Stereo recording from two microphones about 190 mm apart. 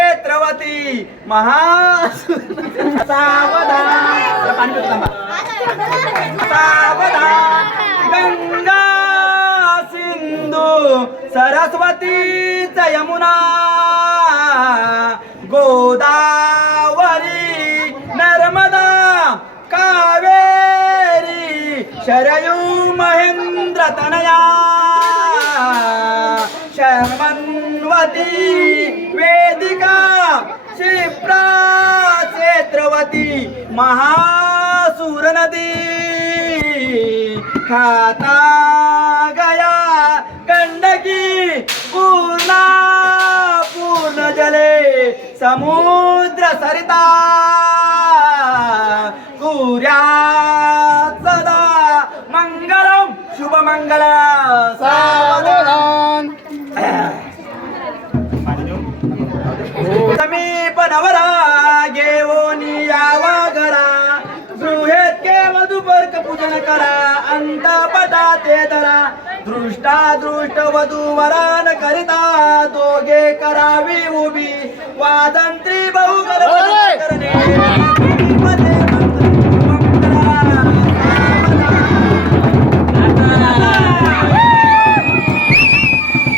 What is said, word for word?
नेत्रवती महासुर सावधान पाणी पितो थांबा सावधान गंगा सिंधू सरस्वती यमुना गोदावरी नर्मदा कावेरी शरयू महेंद्र तनया शर्मन्वती वेदिका क्षिप्रा क्षेत्रवती महासूर नदी खाता गया गंडकी पूर्णा पूर्ण जले समुद्र सरिता कुर्यात् सदा मंगलम शुभ मंगल सावधान समीप नवरा घेऊनी यावा घरा गृहेत के वधूपर्क पूजन करा अंतपटा ते धरा दृष्टा दृष्ट वधूवरान करिता दोघे करावी उभी वादंत्री बहुकर करणे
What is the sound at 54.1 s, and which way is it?
Singing, 10° right (ahead or behind).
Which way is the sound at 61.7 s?
5° right (ahead or behind).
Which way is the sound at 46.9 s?
20° left (ahead or behind).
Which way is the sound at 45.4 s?
5° right (ahead or behind).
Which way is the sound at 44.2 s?
10° right (ahead or behind).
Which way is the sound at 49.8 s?
5° right (ahead or behind).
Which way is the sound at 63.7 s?
20° right (ahead or behind).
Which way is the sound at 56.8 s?
10° right (ahead or behind).